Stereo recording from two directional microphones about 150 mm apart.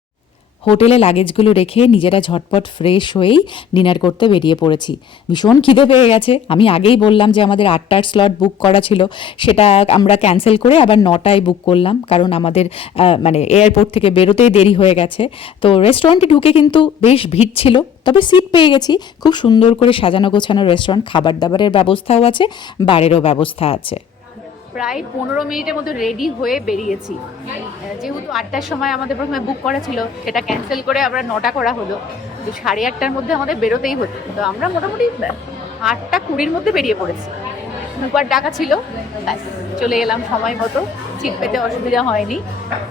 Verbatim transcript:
হোটেলে লাগেজগুলো রেখে নিজেরা ঝটপট ফ্রেশ হয়েই ডিনার করতে বেরিয়ে পড়েছি। ভীষণ খিদে পেয়ে গেছে। আমি আগেই বললাম যে আমাদের আটটার স্লট বুক করা ছিল, সেটা আমরা ক্যান্সেল করে আবার নটায় বুক করলাম, কারণ আমাদের মানে এয়ারপোর্ট থেকে বেরোতেই দেরি হয়ে গেছে। তো রেস্টুরেন্টে ঢুকে কিন্তু বেশ ভিড় ছিল, তবে সিট পেয়ে গেছি। খুব সুন্দর করে সাজানো গোছানো রেস্টুরেন্ট, খাবার দাবারের ব্যবস্থাও আছে, বারেরও ব্যবস্থা আছে। প্রায় পনেরো মিনিটের মতো রেডি হয়ে বেরিয়েছি। যেহেতু আটটার সময় আমাদের প্রথমে বুক করা ছিল, সেটা ক্যান্সেল করে আমরা নটা করা হলো, তো সাড়ে আটটার মধ্যে আমাদের বেরোতেই হতো। তো আমরা মোটামুটি আটটা কুড়ির মধ্যে বেরিয়ে পড়েছি। উবার ডাকা ছিল, চলে এলাম সময় মতো, সিট পেতে অসুবিধা হয়নি।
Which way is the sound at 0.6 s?
40° left (ahead or behind).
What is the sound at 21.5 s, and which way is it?
Speech, 30° left (ahead or behind).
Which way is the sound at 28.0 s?
Centre (ahead or behind).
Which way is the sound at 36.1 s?
5° right (ahead or behind).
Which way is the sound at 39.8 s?
5° right (ahead or behind).